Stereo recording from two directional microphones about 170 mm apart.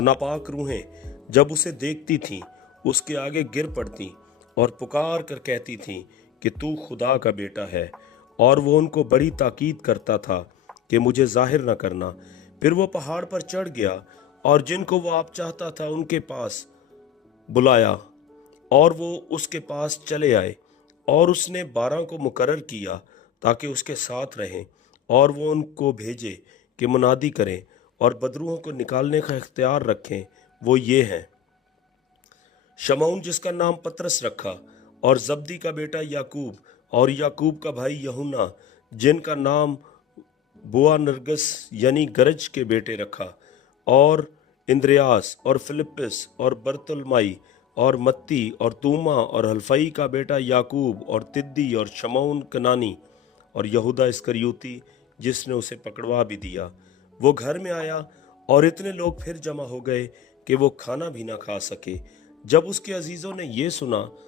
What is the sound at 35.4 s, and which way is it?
Speech, 50° left (ahead or behind).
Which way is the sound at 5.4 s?
55° left (ahead or behind).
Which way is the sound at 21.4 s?
50° left (ahead or behind).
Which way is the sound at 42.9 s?
45° left (ahead or behind).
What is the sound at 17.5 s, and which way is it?
Speech, 45° left (ahead or behind).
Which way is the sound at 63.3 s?
40° left (ahead or behind).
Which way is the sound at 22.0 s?
50° left (ahead or behind).